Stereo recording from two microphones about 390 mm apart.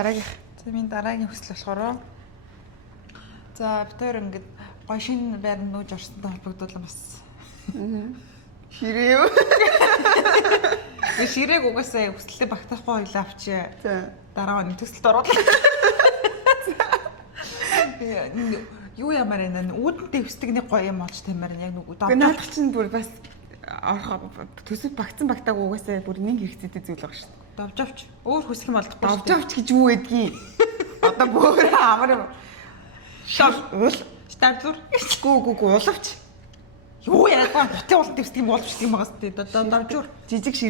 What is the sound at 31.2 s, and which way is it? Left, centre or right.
A woman's voice, right.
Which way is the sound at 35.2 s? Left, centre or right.
Right.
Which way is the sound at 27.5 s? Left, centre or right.
Left.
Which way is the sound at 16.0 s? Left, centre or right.
Left.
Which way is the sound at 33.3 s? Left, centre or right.
Right.